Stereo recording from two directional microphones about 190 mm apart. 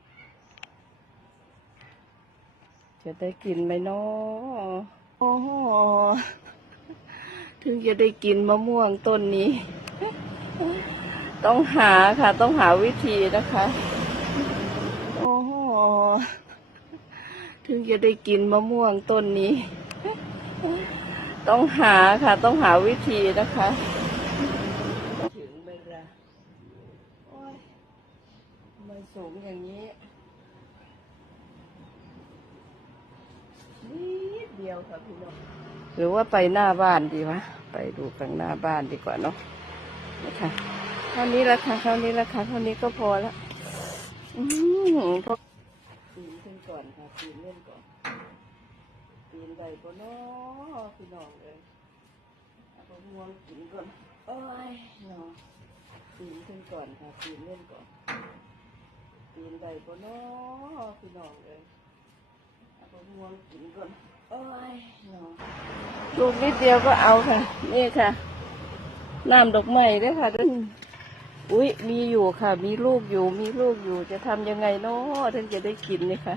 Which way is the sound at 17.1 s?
50° right (ahead or behind).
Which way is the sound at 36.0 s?
Centre (ahead or behind).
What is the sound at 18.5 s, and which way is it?
Speech, 35° right (ahead or behind).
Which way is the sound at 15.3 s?
45° right (ahead or behind).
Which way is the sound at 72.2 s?
15° right (ahead or behind).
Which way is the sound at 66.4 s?
10° left (ahead or behind).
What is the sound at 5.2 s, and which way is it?
Speech, 45° right (ahead or behind).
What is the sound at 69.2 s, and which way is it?
Speech, 30° left (ahead or behind).